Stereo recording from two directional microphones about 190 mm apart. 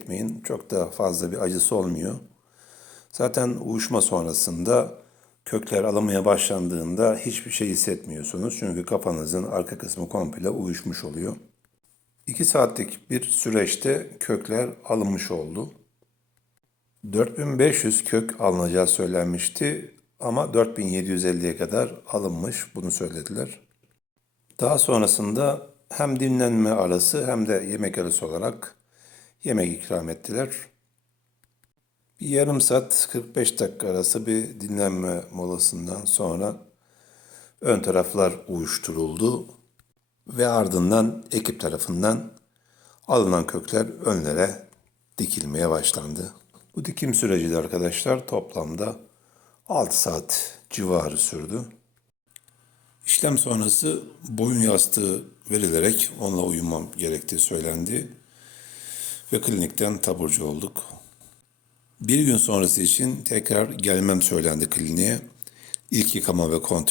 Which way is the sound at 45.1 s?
20° left (ahead or behind).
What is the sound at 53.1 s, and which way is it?
Speech, 35° left (ahead or behind).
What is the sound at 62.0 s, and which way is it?
Speech, 40° left (ahead or behind).